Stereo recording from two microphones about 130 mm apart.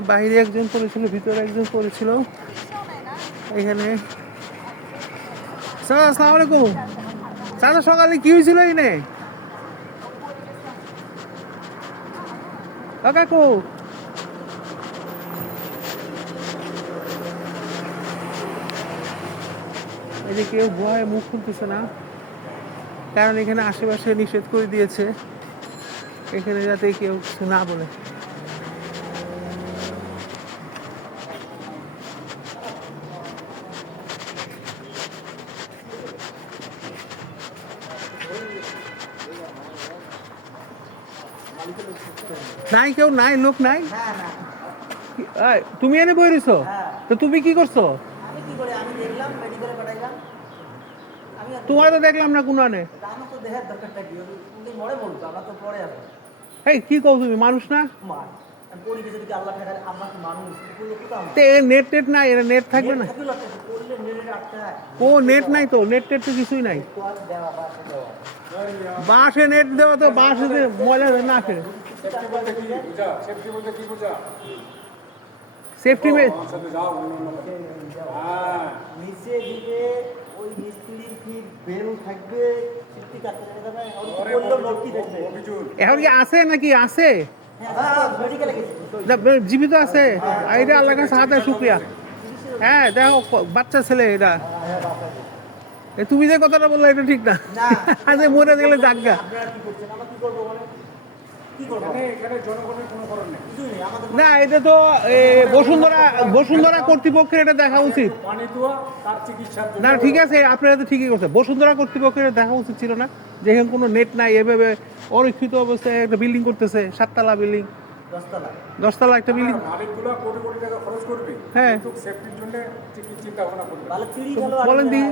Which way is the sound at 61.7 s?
90° right.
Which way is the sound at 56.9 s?
90° right.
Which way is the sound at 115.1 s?
75° right (ahead or behind).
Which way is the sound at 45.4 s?
90° right.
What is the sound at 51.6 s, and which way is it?
Speech, 90° right.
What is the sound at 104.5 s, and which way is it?
A man's voice, 80° right.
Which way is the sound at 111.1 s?
90° right.